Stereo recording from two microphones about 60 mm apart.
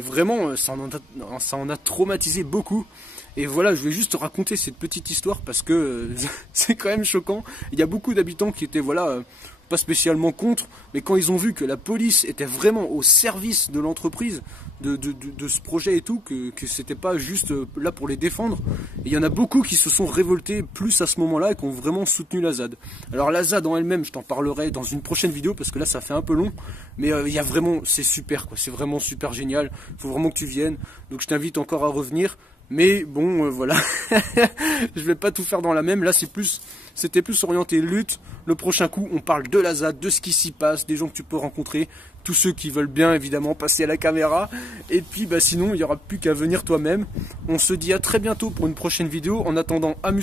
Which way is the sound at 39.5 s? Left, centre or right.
Centre.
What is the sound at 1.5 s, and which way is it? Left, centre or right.
Speech, right.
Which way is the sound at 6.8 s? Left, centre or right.
Right.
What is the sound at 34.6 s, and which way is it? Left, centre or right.
Speech, centre.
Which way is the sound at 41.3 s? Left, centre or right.
Right.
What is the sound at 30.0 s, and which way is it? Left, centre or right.
Speech, right.